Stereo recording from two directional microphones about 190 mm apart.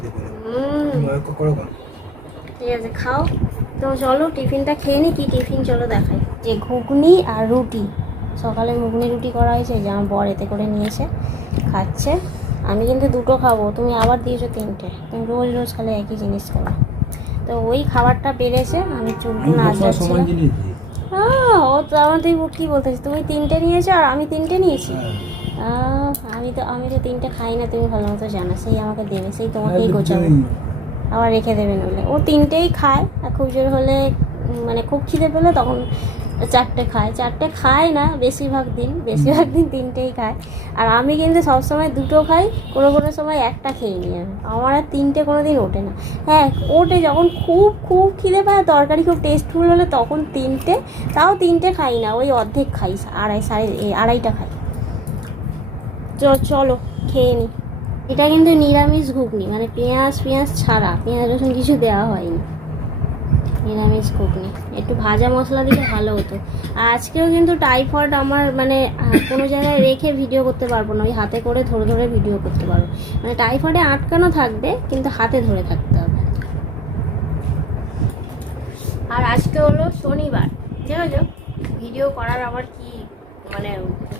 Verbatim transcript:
ঠিক আছে খাও। তো চলো টিফিনটা খেয়ে নি। কি টিফিন চলো দেখাই। যে ঘুগনি আর রুটি, সকালে ঘুগনি রুটি করা হয়েছে, যে আমার বর এতে করে নিয়েছে খাচ্ছে। আমি কিন্তু দুটো খাবো, তুমি আবার দিয়েছো তিনটে। তুমি রোজ রোজ খালে একই জিনিস করো। তো ওই খাবারটা বেড়েছে, আমি চুলটুল আঁচড়াচ্ছিলাম। হ্যাঁ ও তো আমার তুই কী বলতেছি, তুমি তিনটে নিয়েছো আর আমি তিনটে নিয়েছি। আমি তো আমি তো তিনটে খাই না, তুমি ভালো মতো জানো। সেই আমাকে দেবে, সেই তোমাকেই গোছাবে, আবার রেখে দেবে নইলে। ও তিনটেই খায়, আর খুব জোর হলে মানে খুব খিদে পেলে তখন চারটে খায়। চারটে খায় না বেশিরভাগ দিন, বেশিরভাগ দিন তিনটেই খায়। আর আমি কিন্তু সবসময় দুটো খাই, কোনো কোনো সময় একটা খেয়ে নিই আমি। আমার আর তিনটে কোনো দিন ওঠে না। হ্যাঁ ওঠে যখন খুব খুব খিদে পায়, তরকারি খুব টেস্টফুল হলে তখন তিনটে, তাও তিনটে খাই না, ওই অর্ধেক খাই, আড়াই সাড়ে আড়াইটা খাই। চলো খেয়ে নিই। এটা কিন্তু নিরামিষ ঘুগনি, মানে পেঁয়াজ পেঁয়াজ ছাড়া, পেঁয়াজ রসুন কিছু দেওয়া হয়নি, নিরামিষ ঘুগনি। একটু ভাজা মশলা দিলে ভালো হতো। আজকেও কিন্তু টাইফয়েড আমার, মানে কোনো জায়গায় রেখে ভিডিও করতে পারবো না, ওই হাতে করে ধরে ধরে ভিডিও করতে পারবো। মানে টাইফয়েডে আটকানো থাকবে, কিন্তু হাতে ধরে থাকতে হবে। আর আজকে হলো শনিবার, বুঝেছো? ভিডিও করার আবার কি মানে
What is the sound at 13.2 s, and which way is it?
A woman's voice, 30° right (ahead or behind).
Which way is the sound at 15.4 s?
20° right (ahead or behind).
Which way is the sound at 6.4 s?
15° right (ahead or behind).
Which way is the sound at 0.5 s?
5° left (ahead or behind).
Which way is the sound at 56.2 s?
20° right (ahead or behind).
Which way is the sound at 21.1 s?
25° right (ahead or behind).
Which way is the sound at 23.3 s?
20° right (ahead or behind).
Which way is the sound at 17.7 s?
20° right (ahead or behind).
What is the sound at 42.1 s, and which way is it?
A woman's voice, 20° right (ahead or behind).